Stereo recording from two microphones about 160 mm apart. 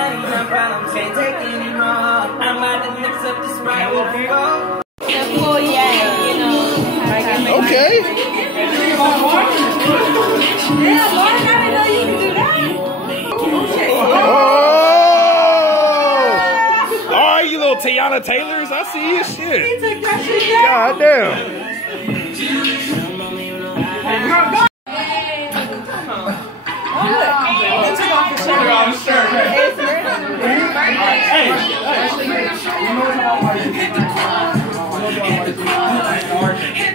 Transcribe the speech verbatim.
ain't no problem, can't take anymore. I'm about to mix up the Sprite with the Coke. Oh yeah, you know. Okay. Yeah, Lauren, I didn't know you could do that. Oh! Oh, you little Tiana Taylors, I see you. Shit. He took that shit down. God damn. Hey, hey.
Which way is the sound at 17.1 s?
50° left (ahead or behind).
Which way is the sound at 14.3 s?
10° left (ahead or behind).